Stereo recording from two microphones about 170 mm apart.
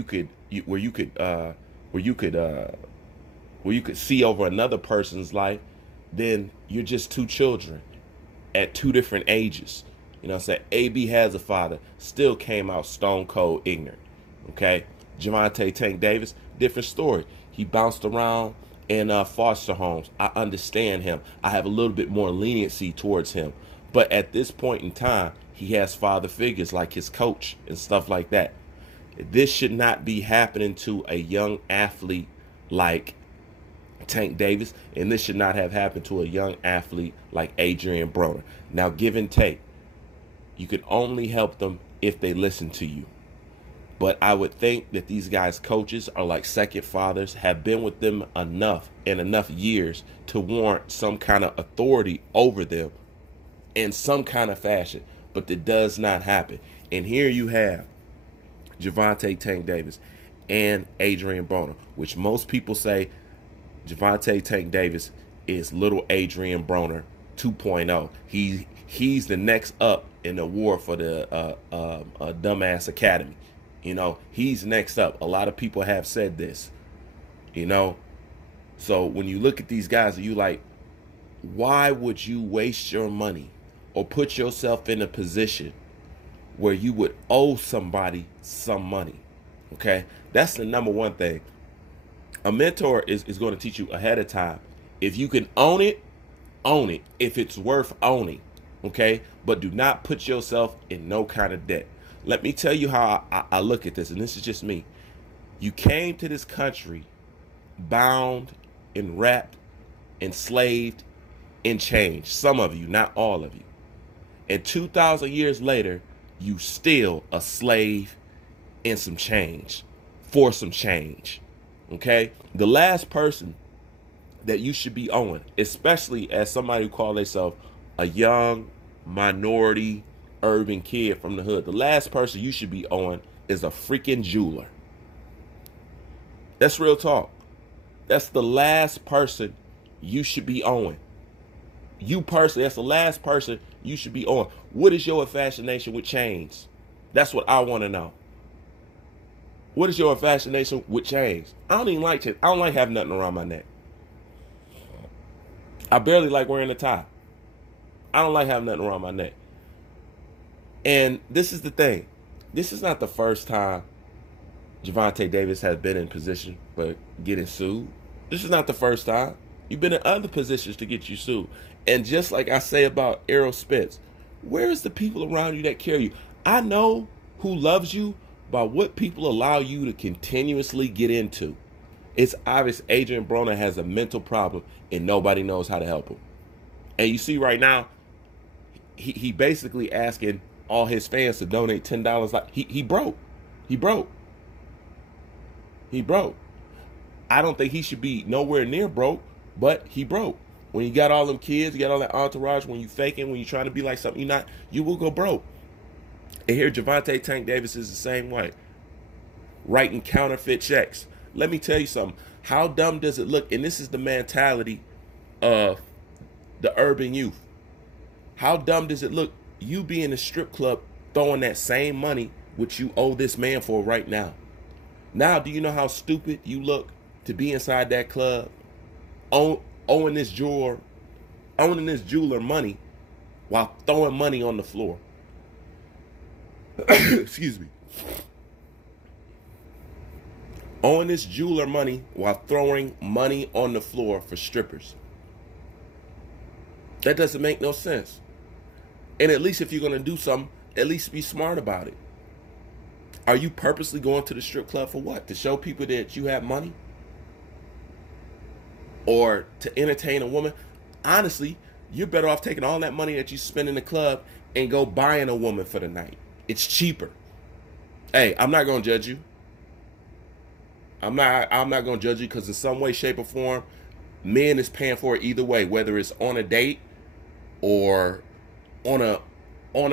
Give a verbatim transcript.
you could you, where you could uh, where you could uh, where you could see over another person's life, then you're just two children at two different ages. You know what I'm saying? A B has a father, still came out stone cold ignorant. Okay, Gervonta Tank Davis, different story. He bounced around in uh, foster homes. I understand him. I have a little bit more leniency towards him. But at this point in time, he has father figures like his coach and stuff like that. This should not be happening to a young athlete like Tank Davis, and this should not have happened to a young athlete like Adrian Broner. Now, give and take. You can only help them if they listen to you. But I would think that these guys' coaches are like second fathers, have been with them enough and enough years to warrant some kind of authority over them in some kind of fashion. But that does not happen. And here you have Gervonta Tank Davis and Adrian Broner, which most people say Gervonta Tank Davis is little Adrian Broner two point oh. He he's the next up in the war for the uh, uh, uh, Dumbass Academy. You know, he's next up. A lot of people have said this, you know. So when you look at these guys, you like, why would you waste your money or put yourself in a position where you would owe somebody some money? Okay, that's the number one thing. A mentor is, is going to teach you ahead of time. If you can own it, own it. If it's worth owning, okay? But do not put yourself in no kind of debt. Let me tell you how I, I look at this, and this is just me. You came to this country bound and wrapped, enslaved, and changed. Some of you, not all of you. And two thousand years later, you still a slave in some change, for some change. Okay? The last person that you should be owing, especially as somebody who calls themselves a young minority urban kid from the hood, the last person you should be owing is a freaking jeweler. That's real talk. That's the last person you should be owing. You personally, that's the last person you should be owing. What is your fascination with chains? That's what I want to know. What is your fascination with chains? I don't even like chains. I don't like having nothing around my neck. I barely like wearing a tie. I don't like having nothing around my neck. And this is the thing. This is not the first time Gervonta Davis has been in position but getting sued. This is not the first time. You've been in other positions to get you sued. And just like I say about Errol Spence, where is the people around you that care you? I know who loves you by what people allow you to continuously get into. It's obvious Adrian Broner has a mental problem and nobody knows how to help him. And you see right now, he, he basically asking all his fans to donate ten dollars. Like he, he broke. He broke. He broke. I don't think he should be nowhere near broke, but he broke. When you got all them kids, you got all that entourage, when you faking, when you trying to be like something you're not, you will go broke. And here Gervonta Tank Davis is the same way. Writing counterfeit checks. Let me tell you something. How dumb does it look? And this is the mentality of the urban youth. How dumb does it look? You be in a strip club throwing that same money which you owe this man for right now. Now, do you know how stupid you look to be inside that club, own, owing this jeweler, owning this jeweler money while throwing money on the floor? Excuse me. Owing this jeweler money while throwing money on the floor for strippers. That doesn't make no sense. And at least if you're going to do something, at least be smart about it. Are you purposely going to the strip club for what? To show people that you have money? Or to entertain a woman? Honestly, you're better off taking all that money that you spend in the club and go buying a woman for the night. It's cheaper. Hey, I'm not going to judge you. I'm not I'm not going to judge you because in some way, shape, or form, men is paying for it either way, whether it's on a date or on a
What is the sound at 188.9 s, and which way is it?
Speech, 45° right (ahead or behind).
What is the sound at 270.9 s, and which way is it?
A man's voice, 55° right (ahead or behind).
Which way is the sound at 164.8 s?
35° right (ahead or behind).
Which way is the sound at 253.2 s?
55° right (ahead or behind).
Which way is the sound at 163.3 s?
35° right (ahead or behind).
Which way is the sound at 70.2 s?
45° right (ahead or behind).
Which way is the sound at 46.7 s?
40° right (ahead or behind).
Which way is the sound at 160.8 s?
40° right (ahead or behind).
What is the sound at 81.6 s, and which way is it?
Speech, 50° right (ahead or behind).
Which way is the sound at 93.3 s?
40° right (ahead or behind).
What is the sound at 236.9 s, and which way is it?
Speech, 75° right (ahead or behind).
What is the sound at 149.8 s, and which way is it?
Speech, 35° right (ahead or behind).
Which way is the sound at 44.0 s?
40° right (ahead or behind).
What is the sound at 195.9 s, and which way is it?
Speech, 40° right (ahead or behind).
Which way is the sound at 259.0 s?
45° right (ahead or behind).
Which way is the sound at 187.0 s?
40° right (ahead or behind).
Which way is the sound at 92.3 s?
55° right (ahead or behind).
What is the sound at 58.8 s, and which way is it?
Speech, 55° right (ahead or behind).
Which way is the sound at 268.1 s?
50° right (ahead or behind).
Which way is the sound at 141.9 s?
35° right (ahead or behind).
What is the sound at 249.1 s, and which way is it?
Speech, 55° right (ahead or behind).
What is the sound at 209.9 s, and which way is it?
A man's voice, 50° right (ahead or behind).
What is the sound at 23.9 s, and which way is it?
Speech, 40° right (ahead or behind).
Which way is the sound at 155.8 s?
35° right (ahead or behind).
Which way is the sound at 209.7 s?
50° right (ahead or behind).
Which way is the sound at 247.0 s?
55° right (ahead or behind).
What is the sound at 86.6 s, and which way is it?
Speech, 45° right (ahead or behind).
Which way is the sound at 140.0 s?
35° right (ahead or behind).